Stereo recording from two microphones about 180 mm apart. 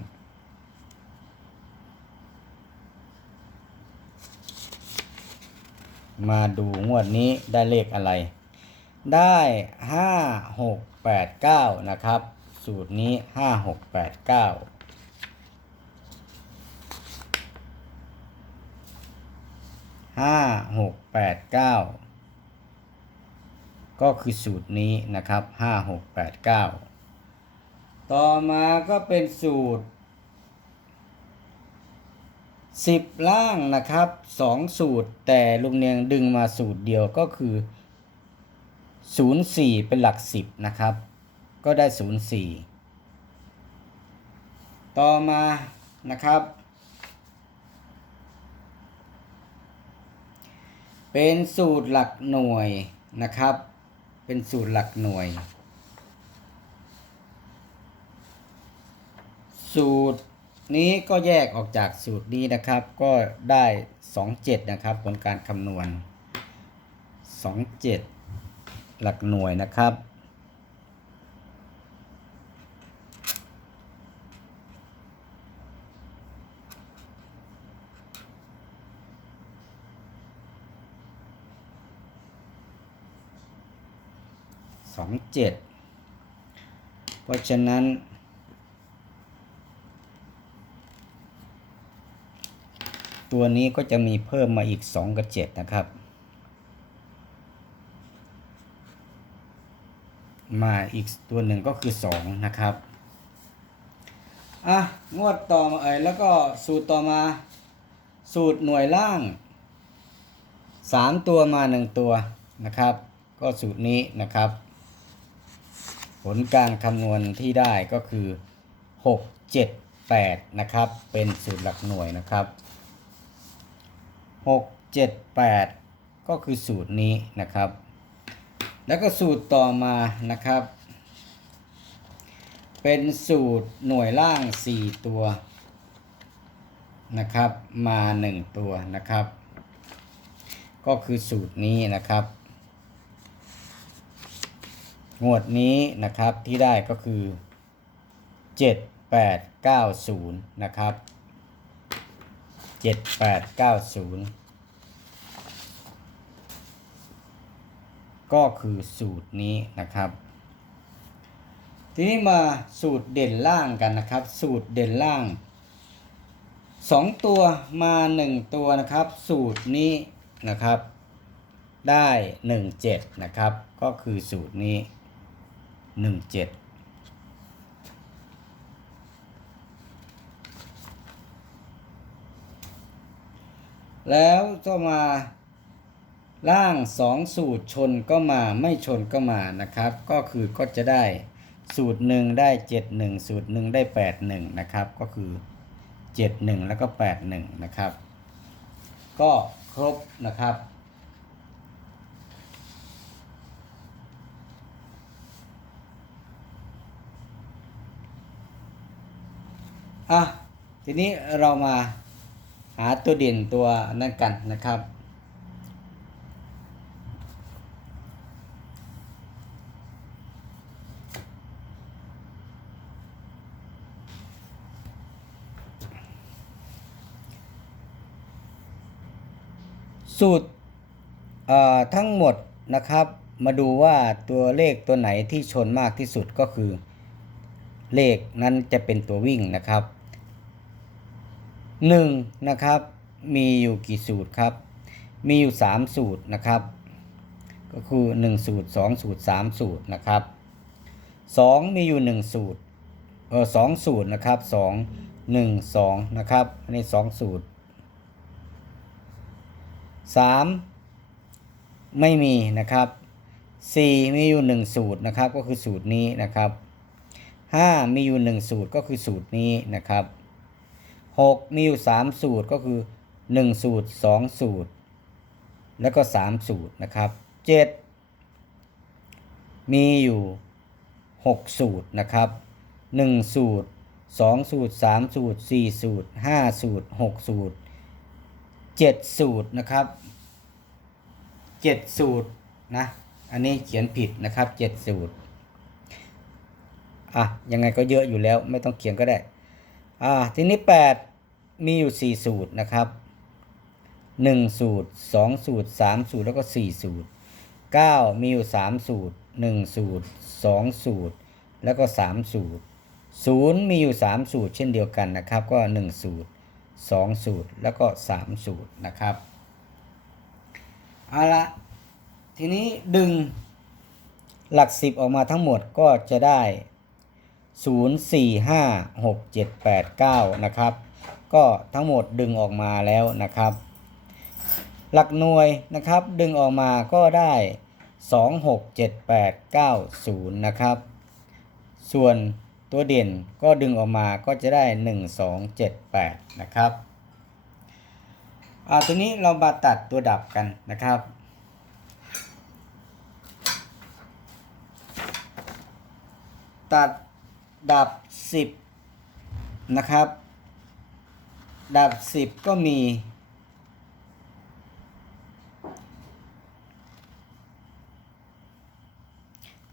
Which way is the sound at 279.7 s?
35° left (ahead or behind).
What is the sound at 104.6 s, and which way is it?
Speech, 45° left (ahead or behind).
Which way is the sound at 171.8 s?
35° left (ahead or behind).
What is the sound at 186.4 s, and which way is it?
Speech, 40° left (ahead or behind).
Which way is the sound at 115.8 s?
15° left (ahead or behind).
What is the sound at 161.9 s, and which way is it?
Speech, 45° left (ahead or behind).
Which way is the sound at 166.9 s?
40° left (ahead or behind).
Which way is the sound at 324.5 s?
30° left (ahead or behind).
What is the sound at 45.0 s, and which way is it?
Speech, 40° left (ahead or behind).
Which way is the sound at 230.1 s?
35° left (ahead or behind).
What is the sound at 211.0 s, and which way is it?
Speech, 40° left (ahead or behind).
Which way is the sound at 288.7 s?
40° left (ahead or behind).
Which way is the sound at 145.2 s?
40° left (ahead or behind).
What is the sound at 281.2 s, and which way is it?
Speech, 40° left (ahead or behind).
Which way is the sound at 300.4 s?
35° left (ahead or behind).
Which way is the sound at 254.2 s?
40° left (ahead or behind).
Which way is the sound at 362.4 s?
40° left (ahead or behind).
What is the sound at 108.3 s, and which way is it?
Speech, 40° left (ahead or behind).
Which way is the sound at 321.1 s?
50° left (ahead or behind).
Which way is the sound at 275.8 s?
40° left (ahead or behind).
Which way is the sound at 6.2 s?
35° left (ahead or behind).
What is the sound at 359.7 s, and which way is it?
Speech, 45° left (ahead or behind).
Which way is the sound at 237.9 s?
40° left (ahead or behind).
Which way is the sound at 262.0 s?
40° left (ahead or behind).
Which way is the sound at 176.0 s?
40° left (ahead or behind).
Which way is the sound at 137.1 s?
45° left (ahead or behind).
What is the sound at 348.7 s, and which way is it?
Speech, 45° left (ahead or behind).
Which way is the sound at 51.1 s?
45° left (ahead or behind).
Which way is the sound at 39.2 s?
35° left (ahead or behind).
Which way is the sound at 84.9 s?
35° left (ahead or behind).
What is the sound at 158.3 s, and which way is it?
Speech, 40° left (ahead or behind).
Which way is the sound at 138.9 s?
45° left (ahead or behind).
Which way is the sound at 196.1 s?
45° left (ahead or behind).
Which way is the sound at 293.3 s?
55° left (ahead or behind).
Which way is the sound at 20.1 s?
40° left (ahead or behind).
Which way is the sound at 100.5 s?
40° left (ahead or behind).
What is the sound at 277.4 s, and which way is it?
Speech, 40° left (ahead or behind).